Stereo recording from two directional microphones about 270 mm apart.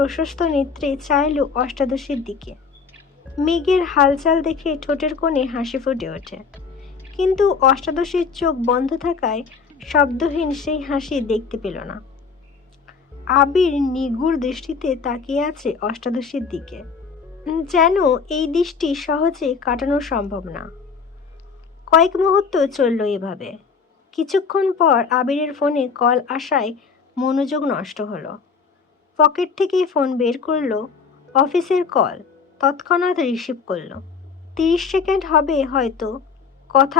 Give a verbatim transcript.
প্রশস্ত নেত্রে চাইল অষ্টাদশীর দিকে। মেঘের হালচাল দেখে ঠোঁটের কোণে হাসি ফুটে ওঠে, কিন্তু অষ্টাদশীর চোখ বন্ধ থাকায় শব্দহীন সেই হাসি দেখতে পেল না। আবির নিগুড় দৃষ্টিতে তাকিয়ে আছে অষ্টাদশীর দিকে, যেন এই দৃষ্টি সহজে কাটানো সম্ভব না। কয়েক মুহূর্ত চলল এভাবে। কিছুক্ষণ পর আবিরের ফোনে কল আসায় মনোযোগ নষ্ট হলো। পকেট থেকে ফোন বের করলো, অফিসের কল। তৎক্ষণাৎ রিসিভ করলো। তিরিশ সেকেন্ড হবে হয়তো কথা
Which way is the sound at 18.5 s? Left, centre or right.
Centre.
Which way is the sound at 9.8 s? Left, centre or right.
Centre.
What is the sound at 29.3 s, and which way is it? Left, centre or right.
Speech, centre.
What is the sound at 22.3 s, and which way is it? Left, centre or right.
Speech, centre.